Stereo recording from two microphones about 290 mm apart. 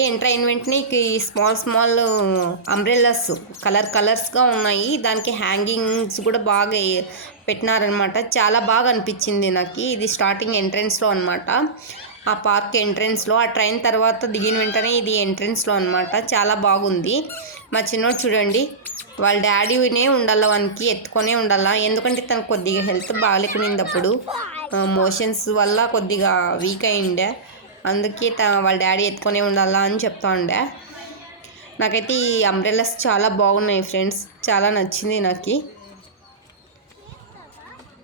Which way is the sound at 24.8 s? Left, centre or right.
Left.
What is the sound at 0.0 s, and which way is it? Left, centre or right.
A woman's voice, left.